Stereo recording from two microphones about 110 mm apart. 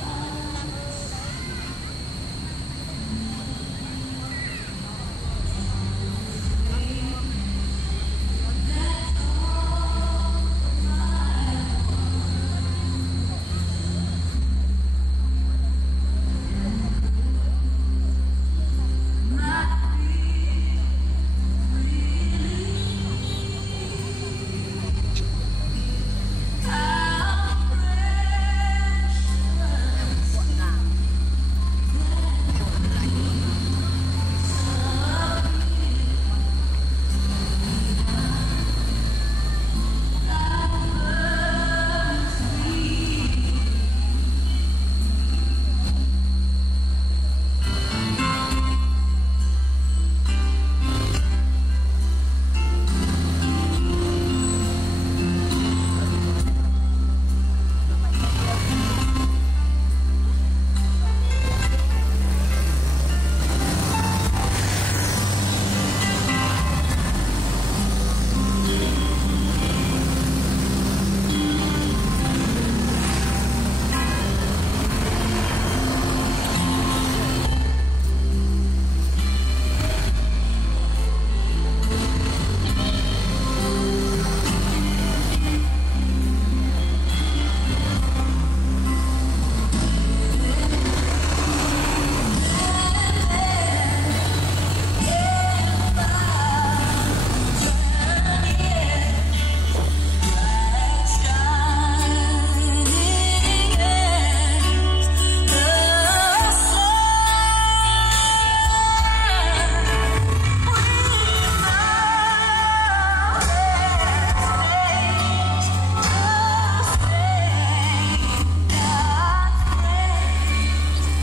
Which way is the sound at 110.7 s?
30° right (ahead or behind).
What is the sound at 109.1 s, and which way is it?
Music, 15° left (ahead or behind).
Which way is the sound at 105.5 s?
20° left (ahead or behind).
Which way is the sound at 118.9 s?
35° right (ahead or behind).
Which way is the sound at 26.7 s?
Centre (ahead or behind).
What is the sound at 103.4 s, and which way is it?
Music, 5° left (ahead or behind).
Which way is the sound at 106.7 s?
35° left (ahead or behind).